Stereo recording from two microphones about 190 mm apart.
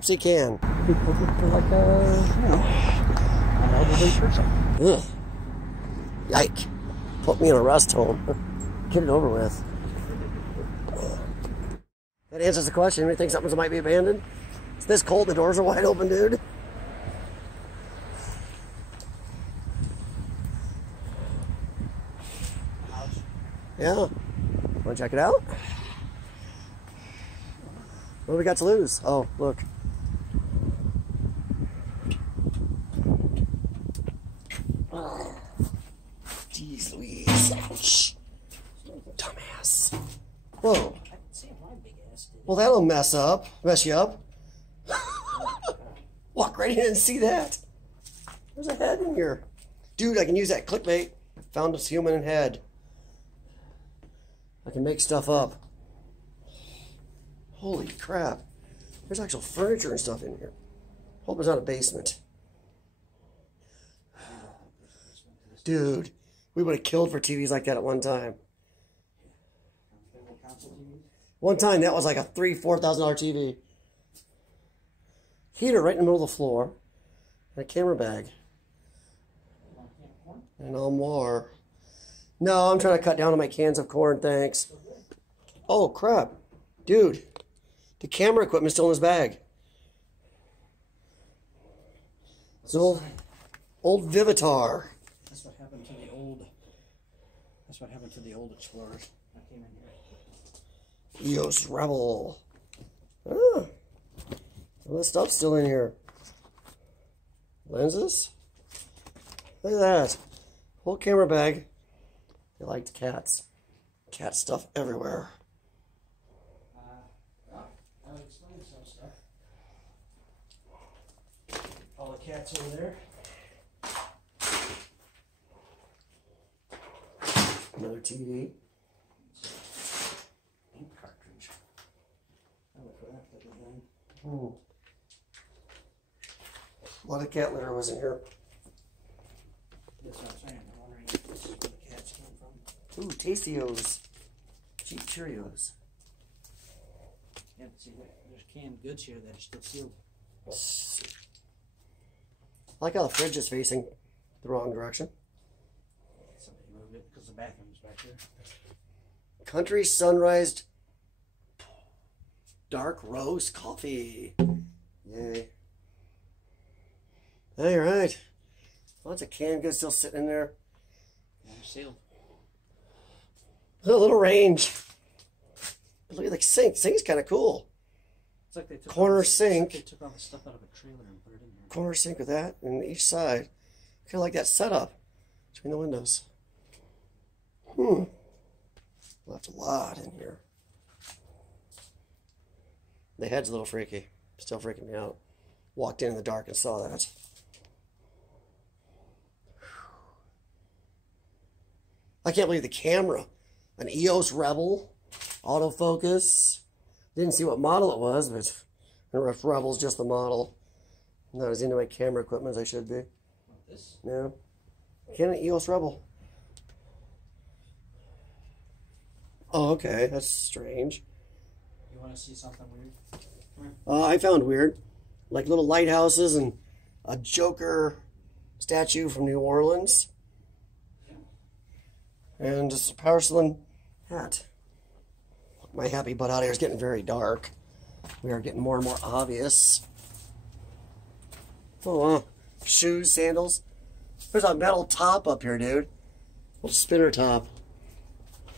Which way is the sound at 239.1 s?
Centre (ahead or behind).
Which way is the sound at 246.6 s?
35° left (ahead or behind).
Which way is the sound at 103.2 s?
15° left (ahead or behind).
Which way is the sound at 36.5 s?
35° left (ahead or behind).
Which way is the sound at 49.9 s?
Centre (ahead or behind).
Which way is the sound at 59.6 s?
10° left (ahead or behind).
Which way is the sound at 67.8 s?
15° left (ahead or behind).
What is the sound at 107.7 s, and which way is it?
Speech, 10° left (ahead or behind).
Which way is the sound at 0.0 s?
20° left (ahead or behind).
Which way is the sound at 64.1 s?
Centre (ahead or behind).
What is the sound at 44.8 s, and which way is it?
Gasp, centre (ahead or behind).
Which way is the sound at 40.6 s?
15° left (ahead or behind).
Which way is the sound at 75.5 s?
10° left (ahead or behind).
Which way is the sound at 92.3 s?
20° left (ahead or behind).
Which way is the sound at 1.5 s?
55° left (ahead or behind).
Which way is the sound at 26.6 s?
Centre (ahead or behind).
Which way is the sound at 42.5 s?
5° left (ahead or behind).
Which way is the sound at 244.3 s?
15° left (ahead or behind).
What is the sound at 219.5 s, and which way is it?
Speech, centre (ahead or behind).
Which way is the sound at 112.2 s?
5° left (ahead or behind).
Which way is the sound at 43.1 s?
5° left (ahead or behind).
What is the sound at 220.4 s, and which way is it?
A man's voice, 15° right (ahead or behind).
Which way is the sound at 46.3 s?
10° left (ahead or behind).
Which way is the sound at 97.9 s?
10° left (ahead or behind).